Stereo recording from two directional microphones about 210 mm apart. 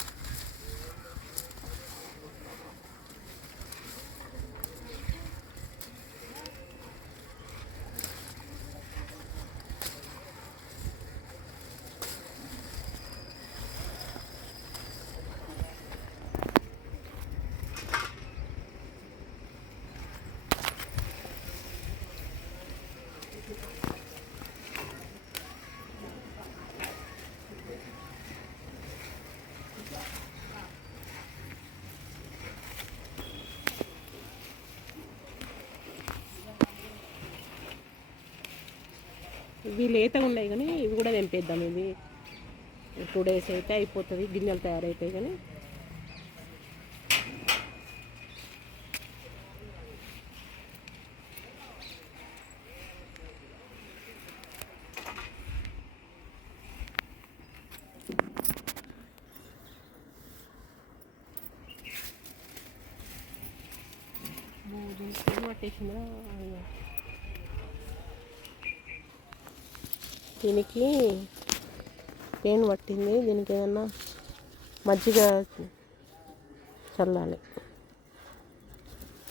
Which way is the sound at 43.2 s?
30° left (ahead or behind).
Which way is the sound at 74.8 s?
20° left (ahead or behind).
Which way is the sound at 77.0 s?
20° left (ahead or behind).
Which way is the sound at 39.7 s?
30° left (ahead or behind).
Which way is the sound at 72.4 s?
20° left (ahead or behind).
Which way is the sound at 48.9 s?
5° right (ahead or behind).